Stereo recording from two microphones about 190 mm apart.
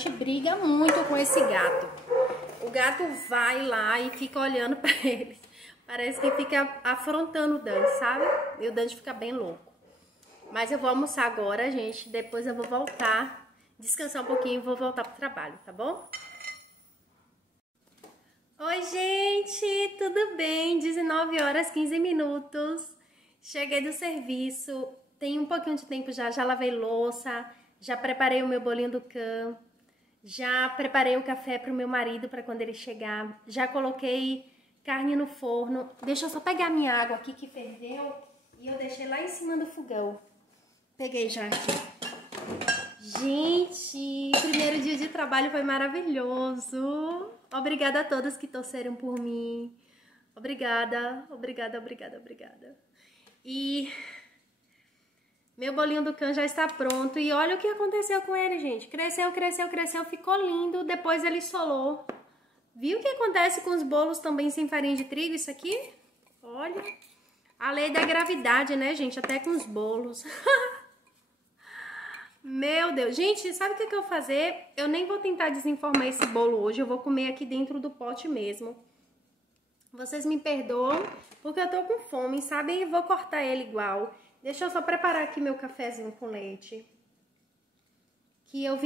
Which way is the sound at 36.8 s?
15° left (ahead or behind).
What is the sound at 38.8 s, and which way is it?
A woman's voice, 55° left (ahead or behind).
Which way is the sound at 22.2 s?
5° right (ahead or behind).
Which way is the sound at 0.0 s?
25° left (ahead or behind).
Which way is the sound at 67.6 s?
Centre (ahead or behind).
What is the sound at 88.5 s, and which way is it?
Speech, 5° right (ahead or behind).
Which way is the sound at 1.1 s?
5° left (ahead or behind).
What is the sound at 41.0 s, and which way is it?
A woman's voice, 10° left (ahead or behind).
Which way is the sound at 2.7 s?
5° right (ahead or behind).